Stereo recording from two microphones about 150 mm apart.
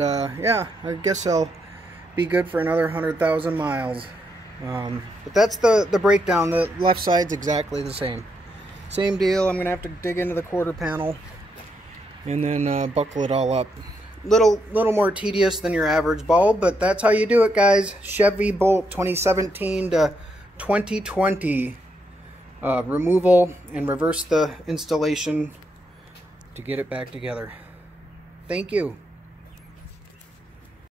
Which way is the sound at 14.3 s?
Centre (ahead or behind).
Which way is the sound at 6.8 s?
30° right (ahead or behind).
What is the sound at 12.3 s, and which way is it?
Speech, 50° right (ahead or behind).